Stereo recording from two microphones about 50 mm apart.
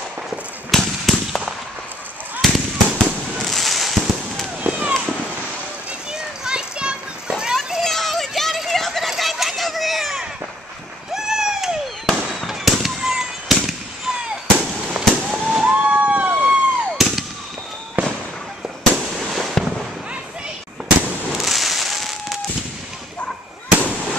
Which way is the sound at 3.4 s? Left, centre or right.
Centre.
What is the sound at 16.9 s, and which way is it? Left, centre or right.
Fireworks, centre.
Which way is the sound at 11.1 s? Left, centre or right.
Centre.